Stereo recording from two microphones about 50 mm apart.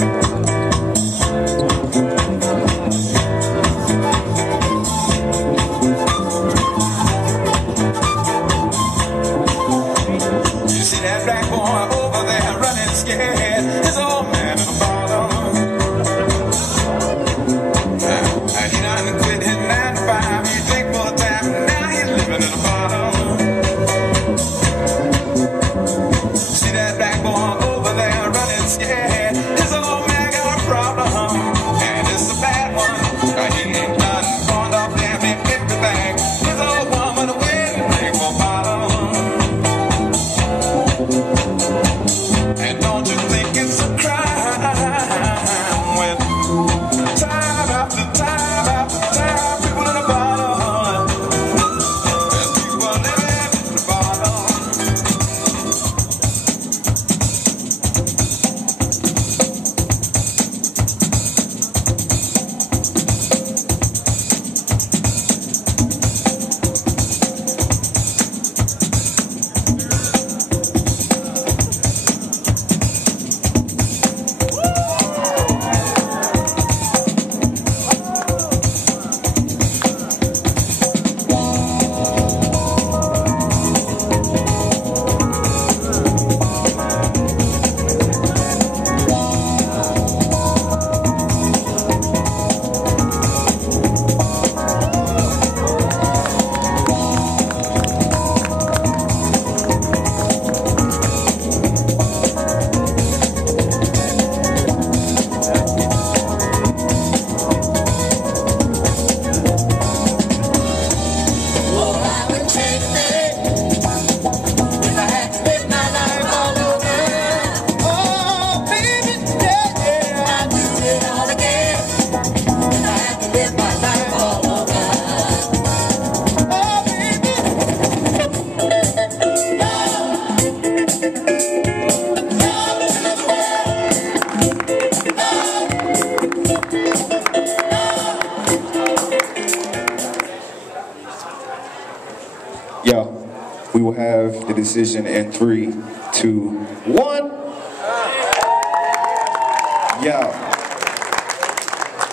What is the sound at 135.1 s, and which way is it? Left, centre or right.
Music, left.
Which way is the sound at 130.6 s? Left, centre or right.
Left.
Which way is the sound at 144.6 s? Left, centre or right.
Left.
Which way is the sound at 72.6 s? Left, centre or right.
Left.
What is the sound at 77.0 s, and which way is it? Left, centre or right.
Music, left.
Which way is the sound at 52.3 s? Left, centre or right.
Left.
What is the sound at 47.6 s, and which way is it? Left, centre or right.
Music, centre.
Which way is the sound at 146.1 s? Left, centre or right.
Left.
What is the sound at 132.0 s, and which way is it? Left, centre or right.
Music, left.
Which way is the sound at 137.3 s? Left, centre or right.
Left.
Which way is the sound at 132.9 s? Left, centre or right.
Centre.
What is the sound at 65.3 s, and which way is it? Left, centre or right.
Music, left.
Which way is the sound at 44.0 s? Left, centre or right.
Centre.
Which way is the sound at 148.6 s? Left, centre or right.
Right.